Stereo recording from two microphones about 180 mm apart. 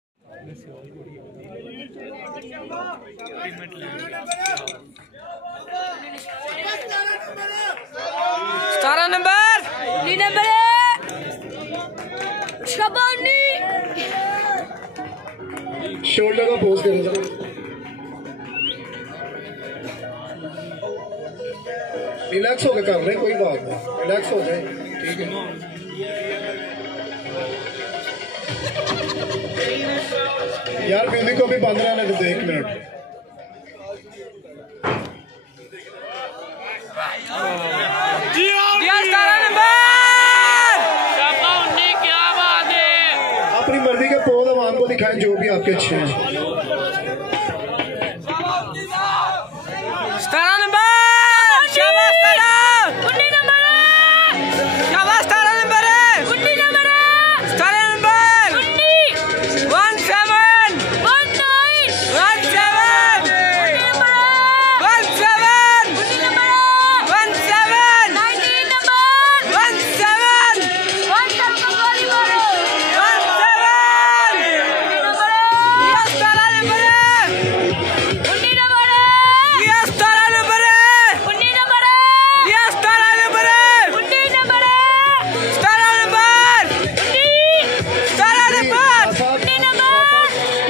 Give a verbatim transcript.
सतारह नंबर नी number Shabani shoulder का pose करेगा रिलैक्स होकर कर रहे कोई बात नहीं रिलैक्स हो जाए ठीक है यार म्यूजिक को भी बंद रहने देते एक मिनट अपनी मर्जी के पोज आवाम को दिखाएं जो भी आपके अच्छे हैं सतारह नंबर शाबाश उन्नीस नंबर शाबाश सतारह नंबर उन्नीस नंबर सतारह नंबर उन्नीस one seven one nine one seven one seven one seven nineteen number one seven one seven गोली मारो वन सेवन यस सतारह नंबर उन्नीस नंबर यस सतारह नंबर उन्नीस नंबर यस सतारह नंबर उन्नीस नंबर सतारह नंबर उन्नीस सतारह नंबर उन्नीस नंबर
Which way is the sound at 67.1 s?
5° right (ahead or behind).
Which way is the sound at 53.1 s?
30° right (ahead or behind).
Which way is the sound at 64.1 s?
25° right (ahead or behind).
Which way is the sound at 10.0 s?
25° right (ahead or behind).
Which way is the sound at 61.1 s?
25° right (ahead or behind).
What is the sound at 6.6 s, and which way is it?
Chatter, 60° left (ahead or behind).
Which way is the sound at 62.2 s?
Centre (ahead or behind).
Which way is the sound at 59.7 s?
Centre (ahead or behind).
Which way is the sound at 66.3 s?
30° right (ahead or behind).